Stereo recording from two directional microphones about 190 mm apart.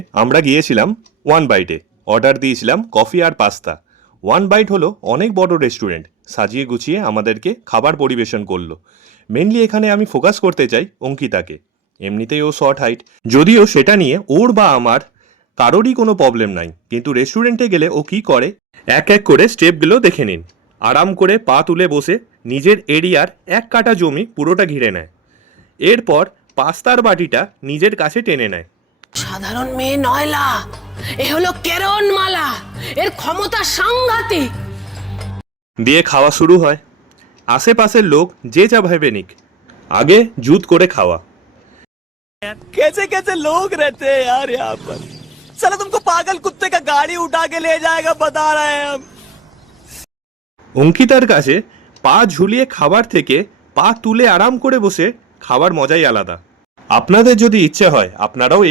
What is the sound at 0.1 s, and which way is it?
Speech, 40° right (ahead or behind).